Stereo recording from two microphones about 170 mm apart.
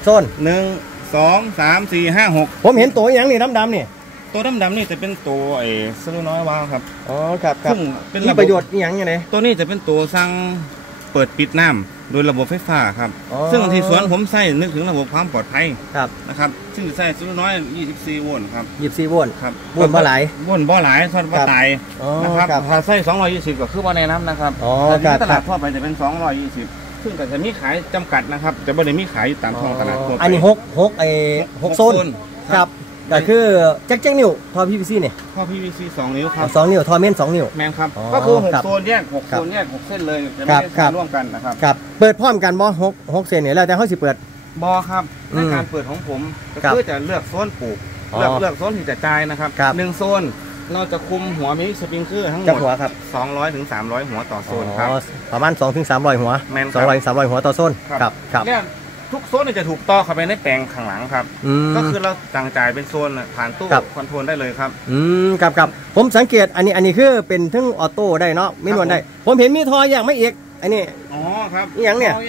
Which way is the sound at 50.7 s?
30° left (ahead or behind).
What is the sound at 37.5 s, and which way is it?
A man's voice, 40° right (ahead or behind).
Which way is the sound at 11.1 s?
90° right.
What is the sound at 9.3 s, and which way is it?
Speech, 70° right (ahead or behind).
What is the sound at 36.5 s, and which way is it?
A man's voice, 20° right (ahead or behind).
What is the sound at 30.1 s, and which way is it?
A man's voice, 15° right (ahead or behind).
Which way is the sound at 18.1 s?
75° right (ahead or behind).